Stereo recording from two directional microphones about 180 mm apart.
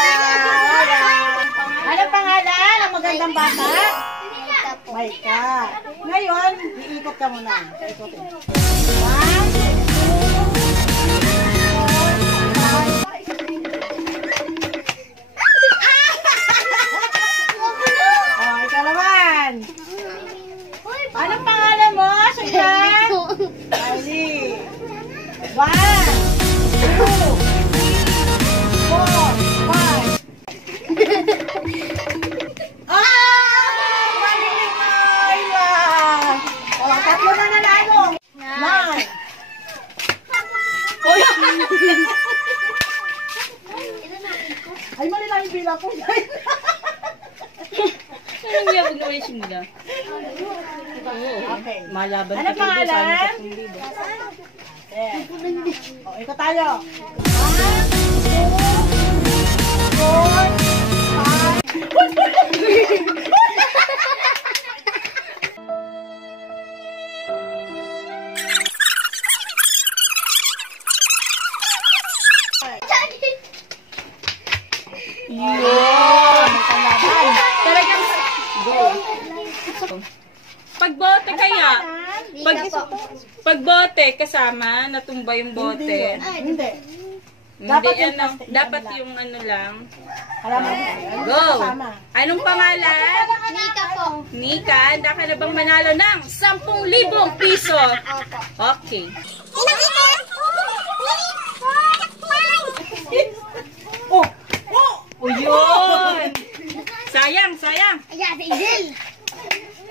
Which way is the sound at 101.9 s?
Centre (ahead or behind).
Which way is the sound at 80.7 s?
25° left (ahead or behind).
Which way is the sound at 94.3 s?
25° left (ahead or behind).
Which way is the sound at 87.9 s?
25° left (ahead or behind).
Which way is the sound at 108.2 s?
50° right (ahead or behind).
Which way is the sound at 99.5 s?
15° left (ahead or behind).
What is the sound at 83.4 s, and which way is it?
A woman's voice, 25° left (ahead or behind).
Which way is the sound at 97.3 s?
Centre (ahead or behind).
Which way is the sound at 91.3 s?
25° left (ahead or behind).